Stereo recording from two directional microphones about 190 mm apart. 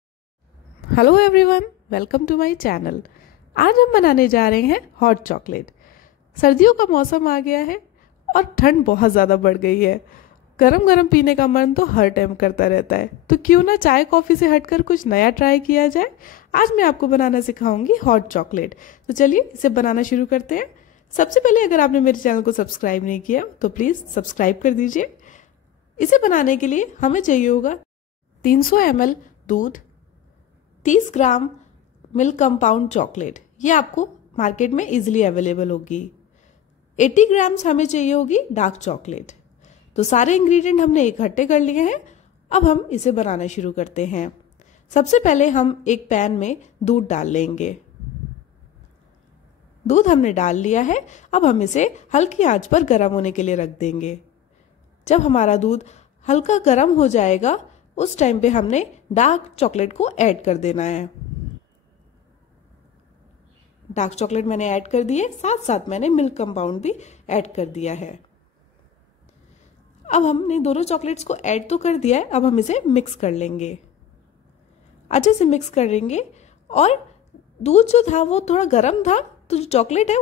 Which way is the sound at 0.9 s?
55° left (ahead or behind).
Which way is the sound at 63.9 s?
35° left (ahead or behind).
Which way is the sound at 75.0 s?
35° left (ahead or behind).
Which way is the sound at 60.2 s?
40° left (ahead or behind).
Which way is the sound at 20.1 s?
45° left (ahead or behind).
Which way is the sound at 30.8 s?
40° left (ahead or behind).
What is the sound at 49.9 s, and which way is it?
A woman's voice, 40° left (ahead or behind).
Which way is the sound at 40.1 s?
40° left (ahead or behind).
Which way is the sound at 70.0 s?
35° left (ahead or behind).